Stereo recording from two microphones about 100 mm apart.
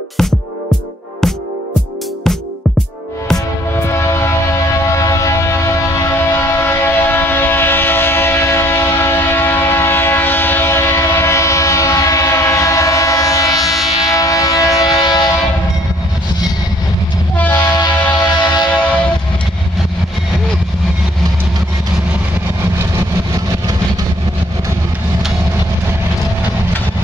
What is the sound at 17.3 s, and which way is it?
Train, 15° left (ahead or behind).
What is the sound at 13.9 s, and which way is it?
Train, 35° left (ahead or behind).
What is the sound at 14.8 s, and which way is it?
Train, 45° left (ahead or behind).